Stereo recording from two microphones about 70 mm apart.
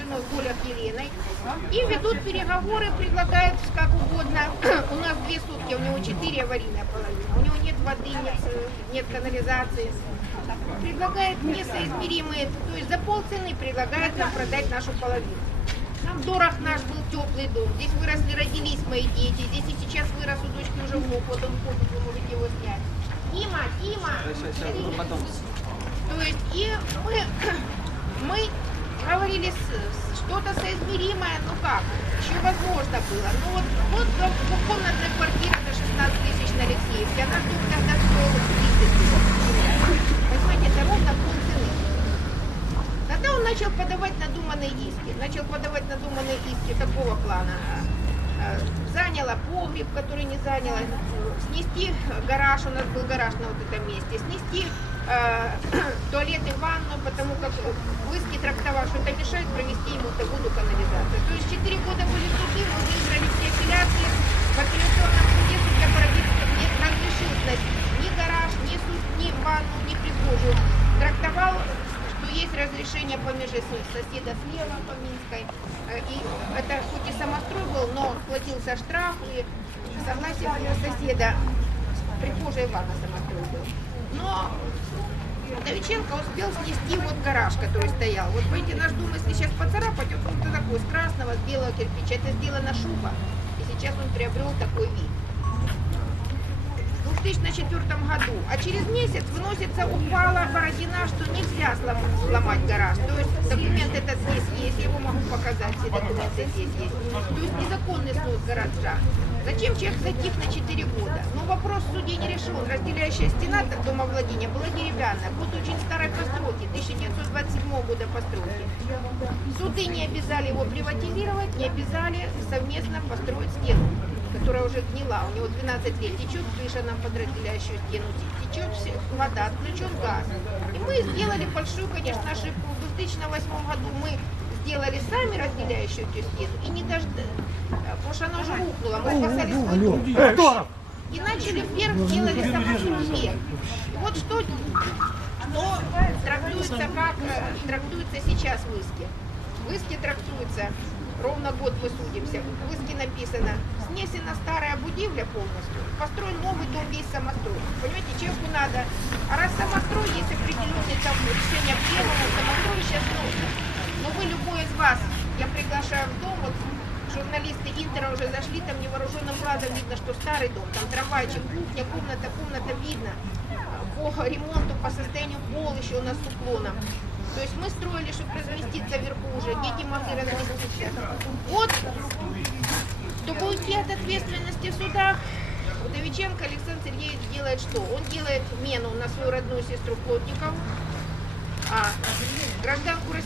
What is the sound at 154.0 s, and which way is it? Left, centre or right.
Speech, centre.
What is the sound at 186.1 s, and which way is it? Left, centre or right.
Speech, centre.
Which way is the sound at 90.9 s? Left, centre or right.
Centre.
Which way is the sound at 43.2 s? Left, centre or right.
Centre.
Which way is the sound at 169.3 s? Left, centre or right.
Left.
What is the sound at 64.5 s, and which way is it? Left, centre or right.
Vehicle, left.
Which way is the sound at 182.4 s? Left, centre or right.
Left.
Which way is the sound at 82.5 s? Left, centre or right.
Centre.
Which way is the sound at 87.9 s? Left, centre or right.
Centre.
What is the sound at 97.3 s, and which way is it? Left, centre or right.
Speech, centre.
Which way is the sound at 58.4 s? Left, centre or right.
Centre.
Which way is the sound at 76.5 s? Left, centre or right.
Centre.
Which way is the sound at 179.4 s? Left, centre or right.
Centre.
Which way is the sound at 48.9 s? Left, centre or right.
Centre.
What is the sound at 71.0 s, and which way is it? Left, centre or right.
Vehicle, centre.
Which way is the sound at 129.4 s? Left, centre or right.
Centre.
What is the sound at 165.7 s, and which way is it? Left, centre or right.
Speech, centre.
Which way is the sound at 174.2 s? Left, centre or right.
Centre.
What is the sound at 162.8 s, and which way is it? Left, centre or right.
Speech, centre.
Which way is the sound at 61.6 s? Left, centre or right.
Centre.